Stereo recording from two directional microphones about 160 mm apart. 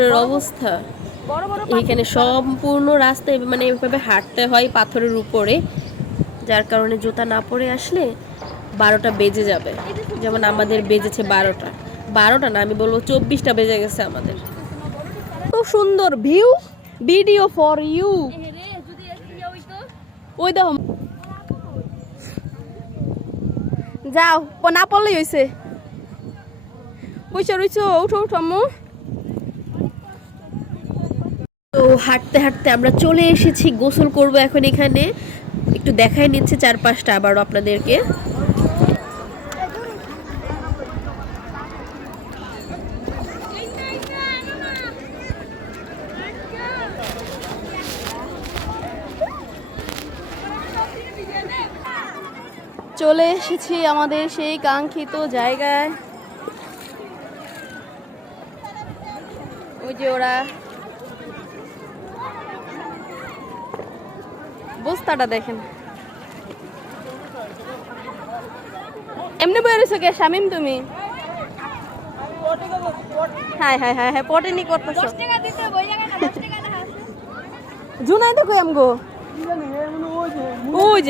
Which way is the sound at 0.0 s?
35° left (ahead or behind).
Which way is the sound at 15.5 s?
20° left (ahead or behind).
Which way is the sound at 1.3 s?
10° left (ahead or behind).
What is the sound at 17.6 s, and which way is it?
Speech, 25° left (ahead or behind).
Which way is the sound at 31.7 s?
55° left (ahead or behind).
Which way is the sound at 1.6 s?
35° left (ahead or behind).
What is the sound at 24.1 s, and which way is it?
A woman's voice, 10° left (ahead or behind).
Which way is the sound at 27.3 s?
5° left (ahead or behind).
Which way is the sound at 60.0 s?
10° right (ahead or behind).